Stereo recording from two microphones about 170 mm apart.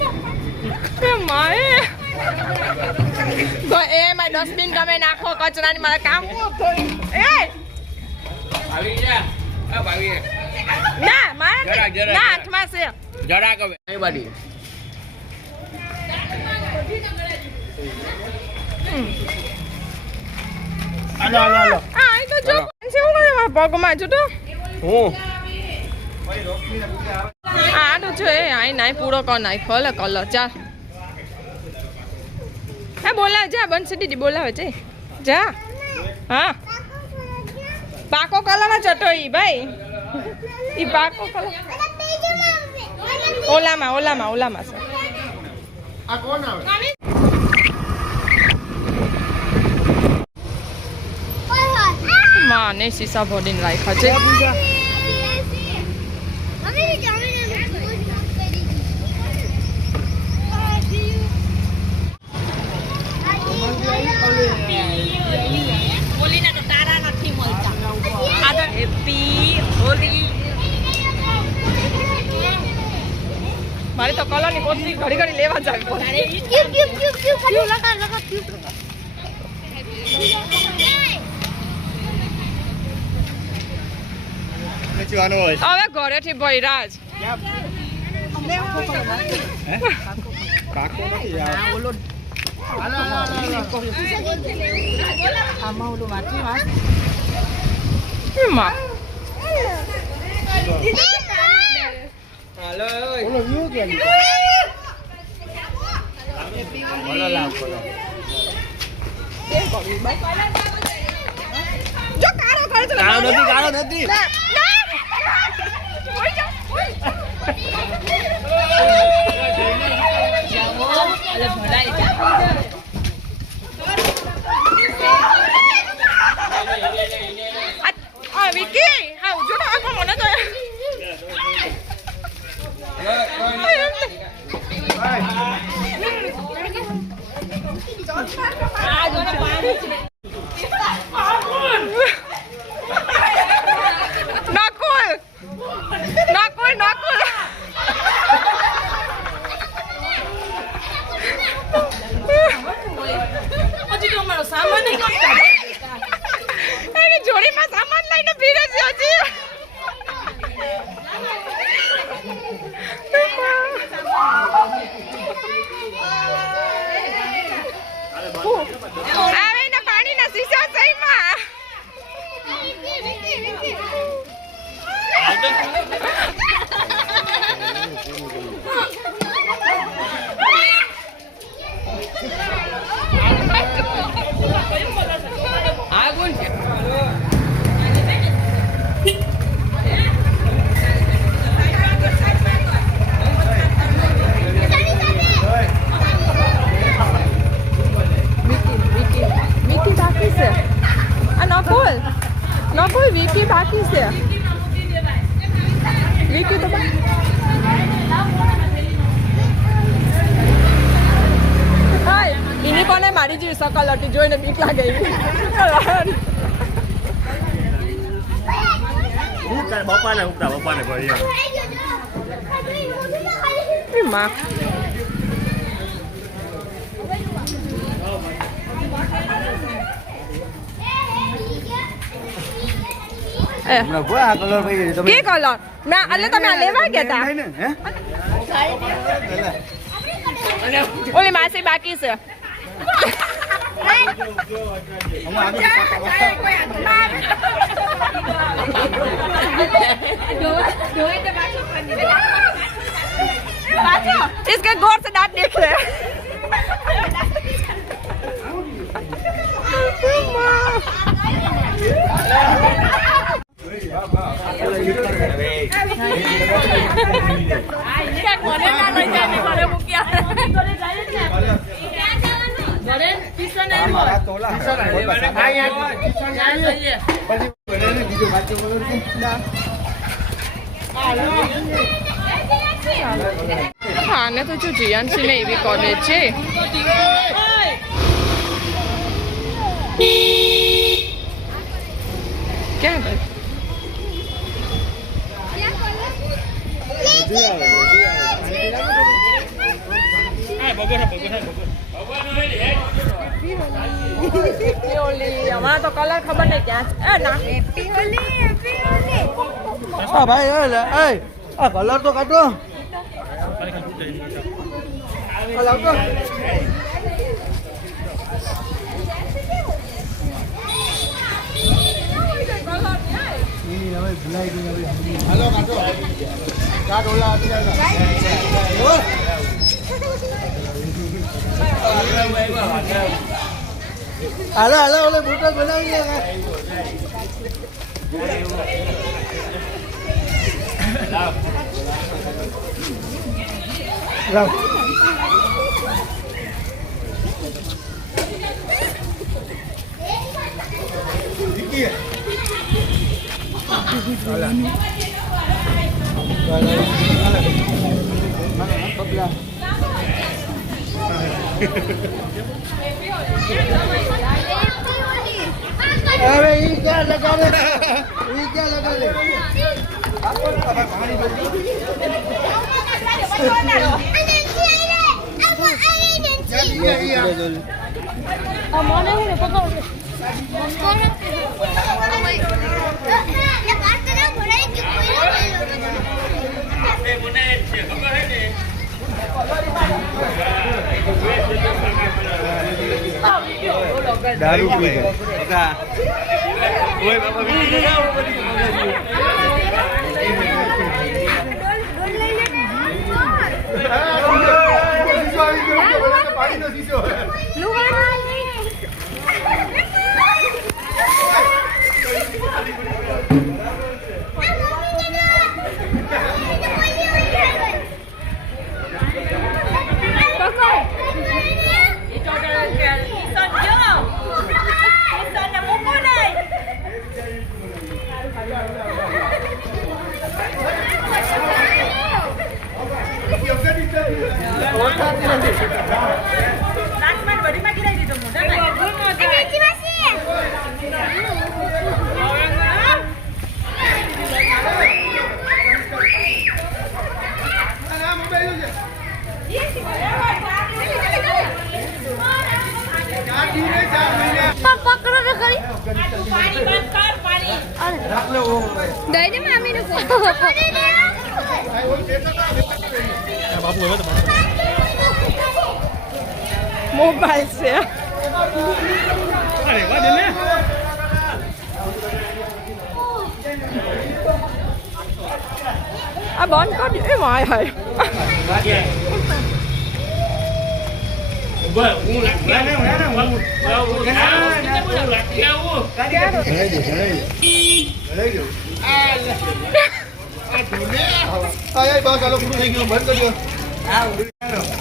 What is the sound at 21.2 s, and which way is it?
Speech, 10° right (ahead or behind).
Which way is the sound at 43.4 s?
5° left (ahead or behind).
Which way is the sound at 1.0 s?
5° right (ahead or behind).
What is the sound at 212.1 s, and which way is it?
Music, 20° left (ahead or behind).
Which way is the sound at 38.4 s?
15° right (ahead or behind).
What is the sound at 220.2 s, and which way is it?
Speech, 5° left (ahead or behind).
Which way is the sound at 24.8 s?
45° left (ahead or behind).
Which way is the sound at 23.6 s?
Centre (ahead or behind).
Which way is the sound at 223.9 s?
20° left (ahead or behind).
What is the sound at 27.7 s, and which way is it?
Speech, 10° right (ahead or behind).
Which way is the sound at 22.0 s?
15° left (ahead or behind).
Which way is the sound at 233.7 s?
10° left (ahead or behind).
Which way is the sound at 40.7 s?
Centre (ahead or behind).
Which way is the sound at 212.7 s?
25° left (ahead or behind).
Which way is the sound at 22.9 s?
Centre (ahead or behind).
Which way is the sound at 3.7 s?
30° left (ahead or behind).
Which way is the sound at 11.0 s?
10° right (ahead or behind).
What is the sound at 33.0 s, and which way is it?
Speech, 5° right (ahead or behind).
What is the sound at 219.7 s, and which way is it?
Speech, 15° left (ahead or behind).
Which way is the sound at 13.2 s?
60° right (ahead or behind).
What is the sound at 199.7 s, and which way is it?
Vehicle, 20° left (ahead or behind).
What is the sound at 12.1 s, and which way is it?
Speech, 5° right (ahead or behind).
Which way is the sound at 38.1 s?
5° left (ahead or behind).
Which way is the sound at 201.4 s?
25° left (ahead or behind).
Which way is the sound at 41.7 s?
15° right (ahead or behind).